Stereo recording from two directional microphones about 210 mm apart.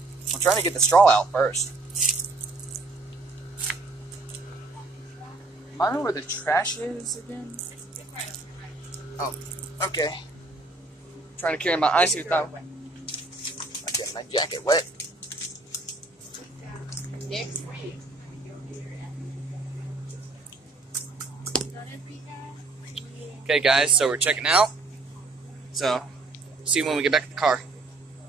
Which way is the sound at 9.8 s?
20° left (ahead or behind).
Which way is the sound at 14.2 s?
25° left (ahead or behind).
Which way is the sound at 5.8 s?
15° left (ahead or behind).